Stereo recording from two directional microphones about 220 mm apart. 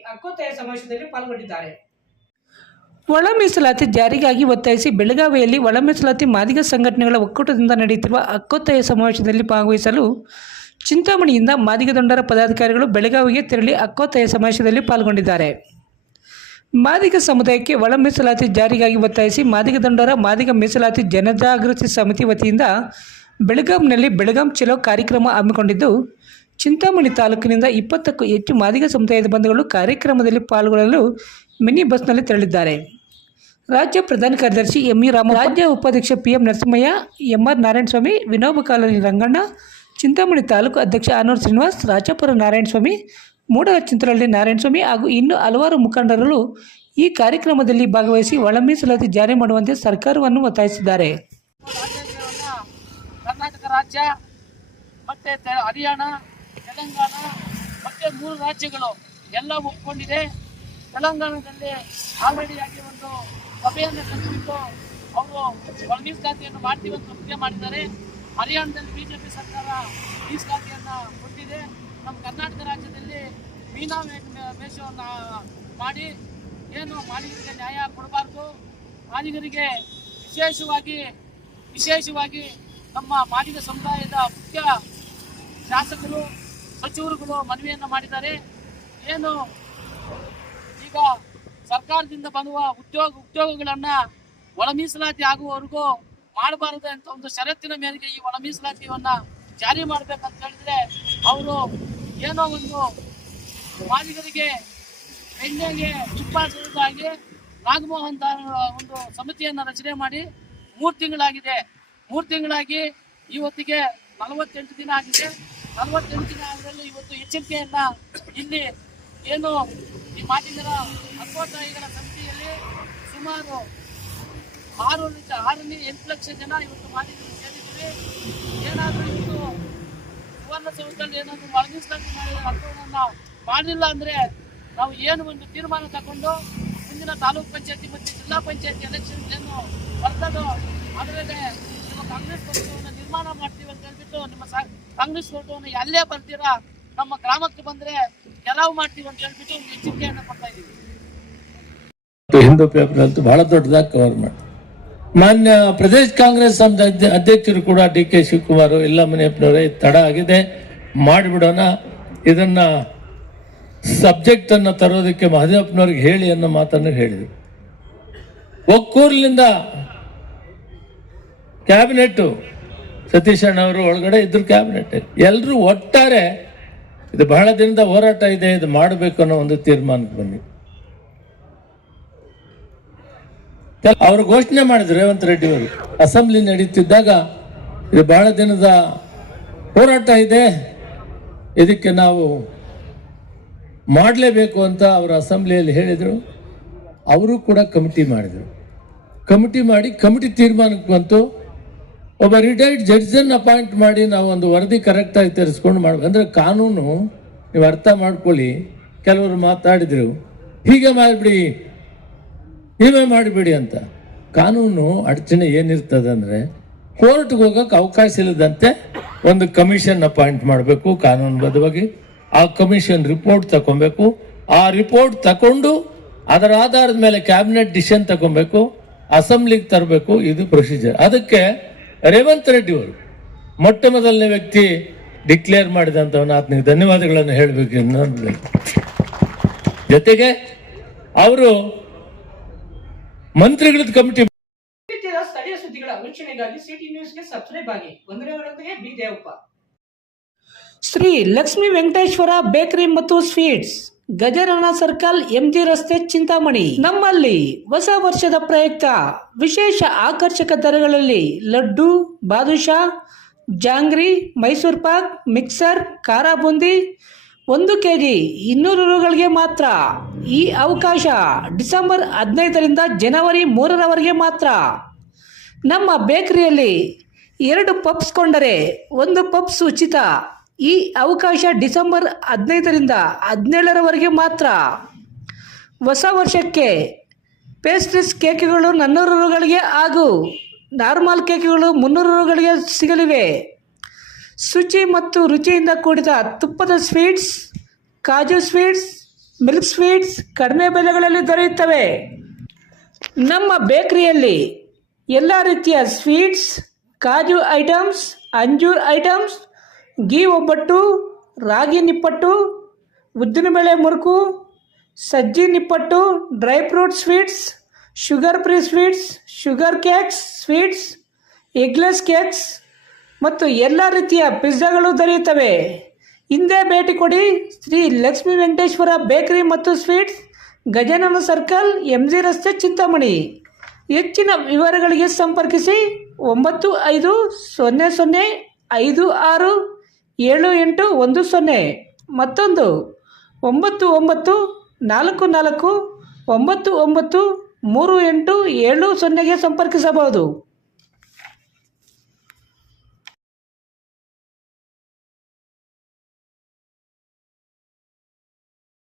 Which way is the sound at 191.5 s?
50° left (ahead or behind).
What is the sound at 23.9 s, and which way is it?
A man's voice, 45° right (ahead or behind).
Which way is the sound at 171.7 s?
55° left (ahead or behind).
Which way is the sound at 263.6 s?
35° right (ahead or behind).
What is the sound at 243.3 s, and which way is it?
A man's voice, 55° left (ahead or behind).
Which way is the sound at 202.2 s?
50° left (ahead or behind).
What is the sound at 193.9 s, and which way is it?
A man's voice, 50° left (ahead or behind).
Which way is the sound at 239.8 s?
55° left (ahead or behind).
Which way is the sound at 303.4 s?
30° right (ahead or behind).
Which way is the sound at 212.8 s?
50° left (ahead or behind).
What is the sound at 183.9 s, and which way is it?
A man's voice, 50° left (ahead or behind).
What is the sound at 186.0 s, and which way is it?
A man's voice, 45° left (ahead or behind).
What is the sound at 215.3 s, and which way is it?
A man's voice, 50° left (ahead or behind).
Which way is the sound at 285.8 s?
40° right (ahead or behind).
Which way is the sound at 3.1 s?
45° right (ahead or behind).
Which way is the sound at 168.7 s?
55° left (ahead or behind).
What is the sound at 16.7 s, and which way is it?
A woman's voice, 45° right (ahead or behind).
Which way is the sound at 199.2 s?
50° left (ahead or behind).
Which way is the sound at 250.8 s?
35° right (ahead or behind).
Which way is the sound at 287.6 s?
40° right (ahead or behind).